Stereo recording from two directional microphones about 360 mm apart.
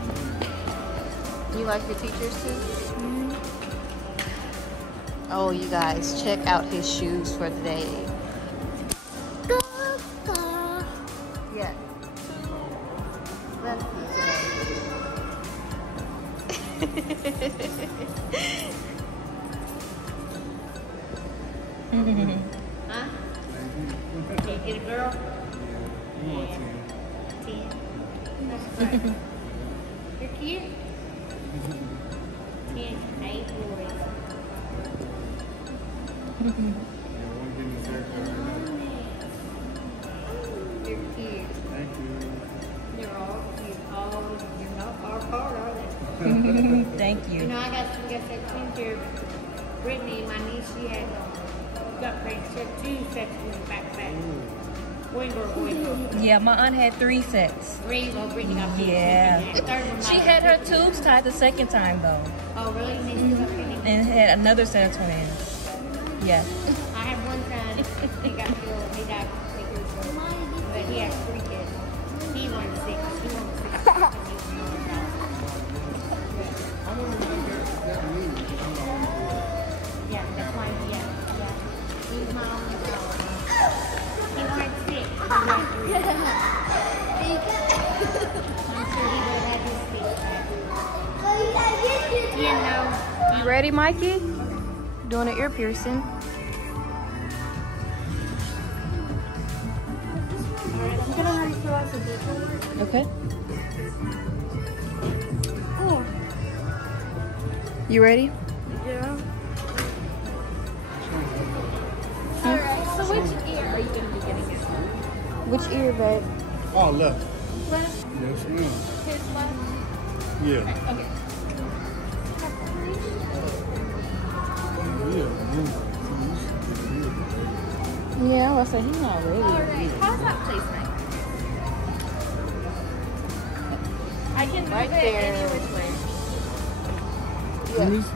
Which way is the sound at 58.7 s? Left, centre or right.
Right.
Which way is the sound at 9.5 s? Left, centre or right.
Centre.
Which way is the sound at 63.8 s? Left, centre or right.
Right.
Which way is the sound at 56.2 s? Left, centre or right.
Right.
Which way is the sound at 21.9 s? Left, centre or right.
Right.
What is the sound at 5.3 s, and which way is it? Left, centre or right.
Speech, centre.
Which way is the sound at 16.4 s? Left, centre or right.
Centre.